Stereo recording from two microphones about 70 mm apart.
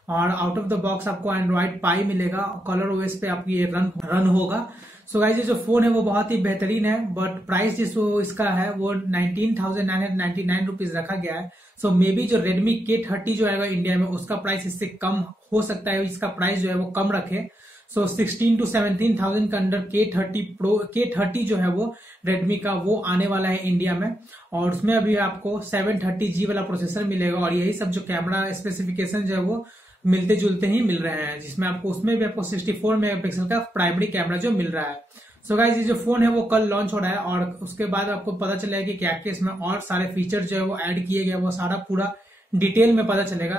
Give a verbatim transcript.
और out of the box आपको Android पाई मिलेगा, कलर ओएस पे आपकी ये रन रन होगा। सो गाइस ये जो फोन है वो बहुत ही बेहतरीन है, बट प्राइस जिस इसका है वो nineteen thousand nine hundred ninety nine rupees रखा गया है। सो मे बी जो रेडमी के थर्टी जो आएगा इंडिया में उसका प्राइस इससे कम हो सकता है, इसका प्राइस जो है वो कम रखे। So sixteen to seventeen thousand के अंदर के थर्टी प्रो के थर्टी जो है वो रेडमी का वो आने वाला है इंडिया में, और उसमें अभी आपको सेवन थर्टी जी वाला प्रोसेसर मिलेगा, और यही सब जो कैमरा स्पेसिफिकेशन जो है वो मिलते जुलते ही मिल रहे हैं, जिसमें आपको उसमें भी आपको सिक्सटी फोर मेगापिक्सल का प्राइमरी कैमरा जो मिल रहा है। सो गाइस ये जो फोन है वो कल लॉन्च हो रहा है, और उसके बाद आपको पता चलेगा कि क्या क्या इसमें और सारे फीचर जो है वो ऐड किए गए, वो सारा पूरा डिटेल में पता चलेगा।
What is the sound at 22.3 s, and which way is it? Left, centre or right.
Speech, right.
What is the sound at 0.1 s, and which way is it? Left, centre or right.
Speech, right.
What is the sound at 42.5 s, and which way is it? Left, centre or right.
Speech, right.